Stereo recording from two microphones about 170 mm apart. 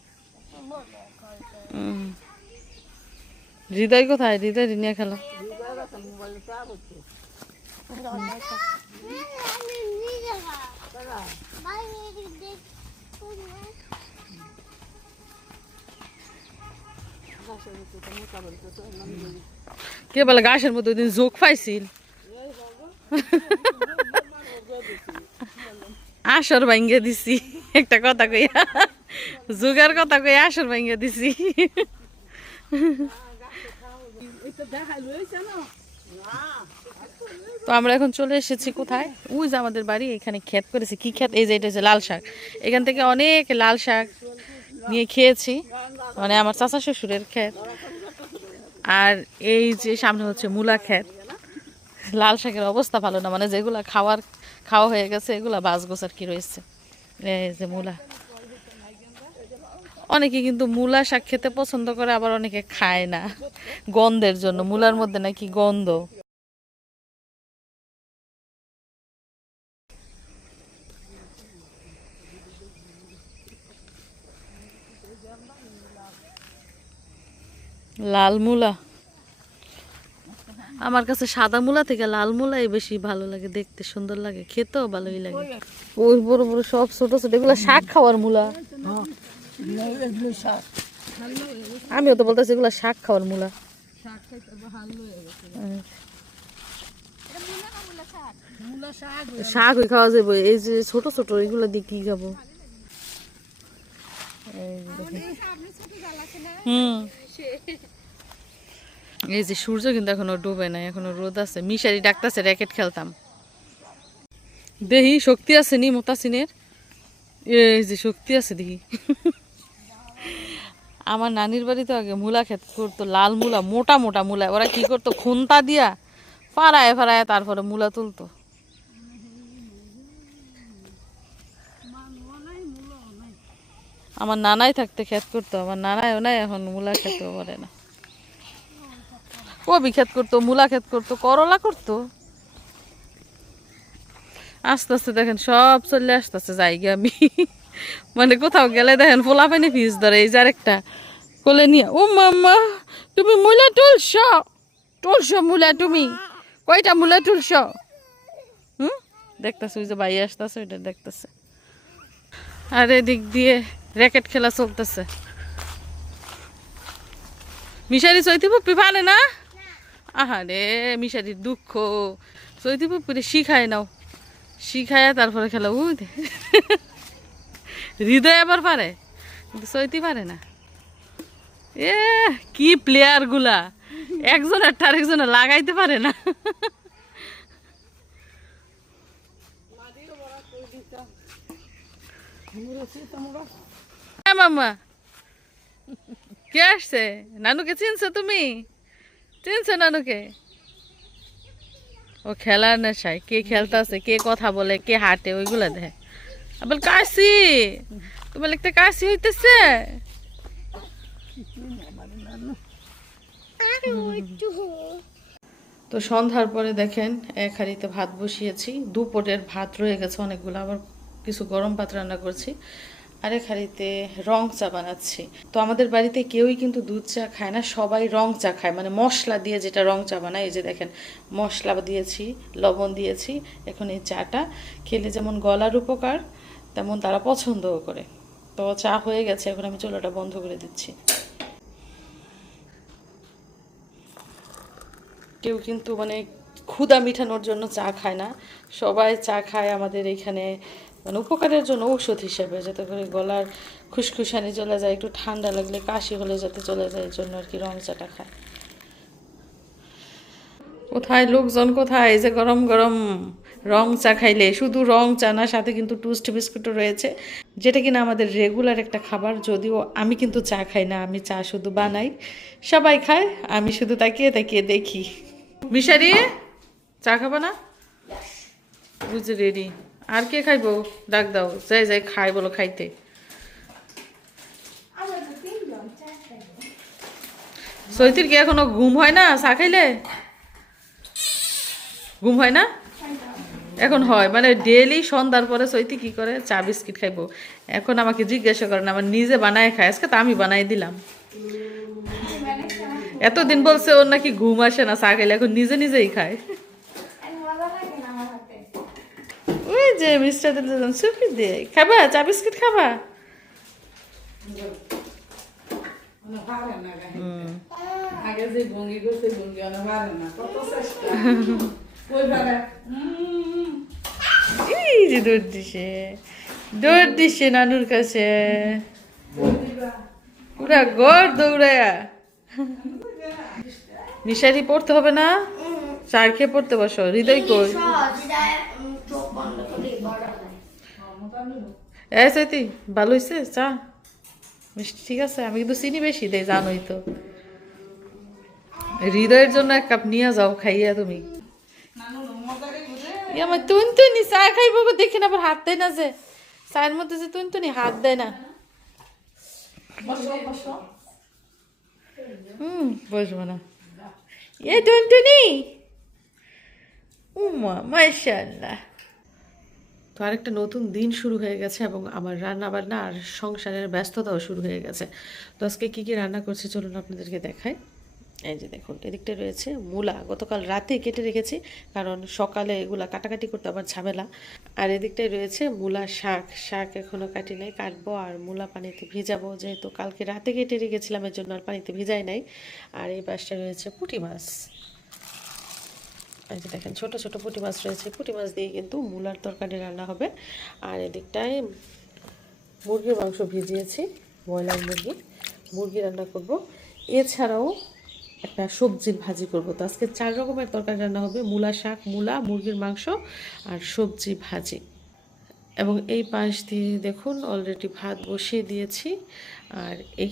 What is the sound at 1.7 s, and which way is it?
Speech, 5° left (ahead or behind).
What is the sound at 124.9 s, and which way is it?
Speech, 5° right (ahead or behind).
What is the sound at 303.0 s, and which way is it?
A woman's voice, 5° left (ahead or behind).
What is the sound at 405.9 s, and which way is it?
A woman's voice, 10° right (ahead or behind).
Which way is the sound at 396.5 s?
5° left (ahead or behind).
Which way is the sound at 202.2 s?
5° left (ahead or behind).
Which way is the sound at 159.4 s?
5° left (ahead or behind).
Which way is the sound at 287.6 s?
5° left (ahead or behind).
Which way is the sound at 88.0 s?
25° right (ahead or behind).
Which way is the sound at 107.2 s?
70° left (ahead or behind).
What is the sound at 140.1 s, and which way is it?
Speech, 5° right (ahead or behind).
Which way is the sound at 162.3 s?
Centre (ahead or behind).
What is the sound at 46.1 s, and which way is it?
A woman's voice, 5° left (ahead or behind).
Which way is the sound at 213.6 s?
55° left (ahead or behind).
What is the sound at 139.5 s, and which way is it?
Speech, centre (ahead or behind).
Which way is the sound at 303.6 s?
5° left (ahead or behind).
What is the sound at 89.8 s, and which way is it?
Speech, 90° left.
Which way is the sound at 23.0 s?
Centre (ahead or behind).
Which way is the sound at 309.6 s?
Centre (ahead or behind).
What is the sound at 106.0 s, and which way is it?
Speech, 50° left (ahead or behind).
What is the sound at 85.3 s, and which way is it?
Speech, 40° right (ahead or behind).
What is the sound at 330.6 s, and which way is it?
A woman's voice, centre (ahead or behind).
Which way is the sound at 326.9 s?
Centre (ahead or behind).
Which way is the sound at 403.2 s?
10° right (ahead or behind).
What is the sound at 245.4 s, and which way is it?
A woman's voice, centre (ahead or behind).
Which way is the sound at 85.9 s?
20° right (ahead or behind).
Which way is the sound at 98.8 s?
15° right (ahead or behind).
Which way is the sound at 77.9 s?
Centre (ahead or behind).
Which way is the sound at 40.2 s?
20° left (ahead or behind).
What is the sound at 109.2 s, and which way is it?
Speech, centre (ahead or behind).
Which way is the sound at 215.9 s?
Centre (ahead or behind).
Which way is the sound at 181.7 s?
5° left (ahead or behind).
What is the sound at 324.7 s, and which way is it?
A woman's voice, centre (ahead or behind).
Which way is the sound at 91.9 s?
15° right (ahead or behind).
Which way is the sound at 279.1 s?
Centre (ahead or behind).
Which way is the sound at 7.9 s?
15° right (ahead or behind).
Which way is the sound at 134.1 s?
Centre (ahead or behind).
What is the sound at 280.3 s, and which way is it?
Speech, 5° left (ahead or behind).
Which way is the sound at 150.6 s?
25° left (ahead or behind).